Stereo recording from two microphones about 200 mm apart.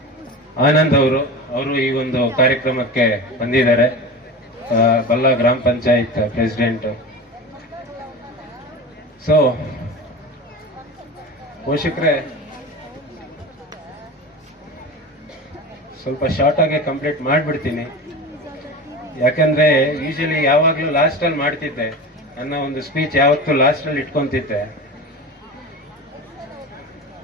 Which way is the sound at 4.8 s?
45° left (ahead or behind).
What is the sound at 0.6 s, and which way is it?
A man's voice, 50° left (ahead or behind).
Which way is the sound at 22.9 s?
45° left (ahead or behind).